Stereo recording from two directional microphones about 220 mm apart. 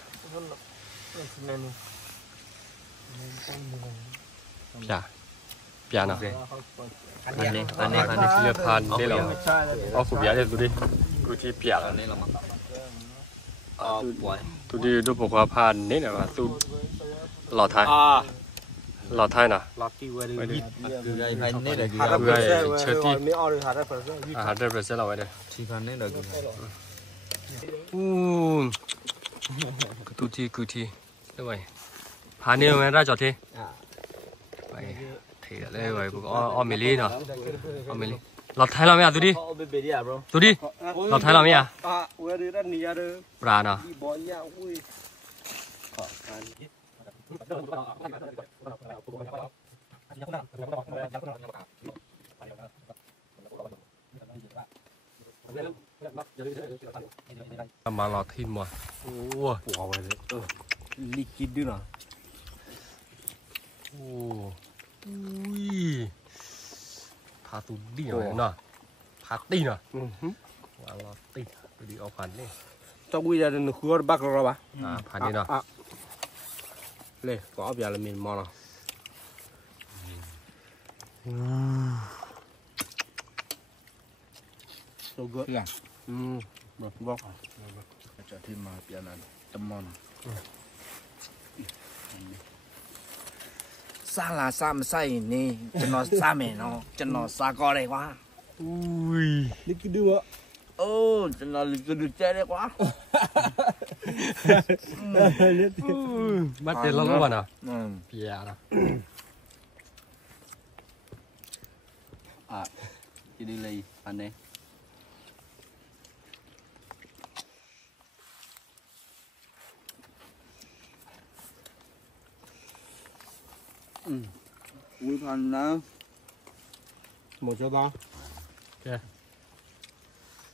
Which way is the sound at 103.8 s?
Centre (ahead or behind).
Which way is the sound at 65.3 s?
Centre (ahead or behind).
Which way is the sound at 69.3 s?
Centre (ahead or behind).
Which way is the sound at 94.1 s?
Centre (ahead or behind).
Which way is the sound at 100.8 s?
Centre (ahead or behind).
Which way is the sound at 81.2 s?
Centre (ahead or behind).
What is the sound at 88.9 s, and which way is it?
Speech, centre (ahead or behind).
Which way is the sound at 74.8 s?
5° left (ahead or behind).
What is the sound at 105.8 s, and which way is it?
Speech, centre (ahead or behind).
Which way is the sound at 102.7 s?
25° right (ahead or behind).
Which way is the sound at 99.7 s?
30° right (ahead or behind).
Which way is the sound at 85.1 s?
Centre (ahead or behind).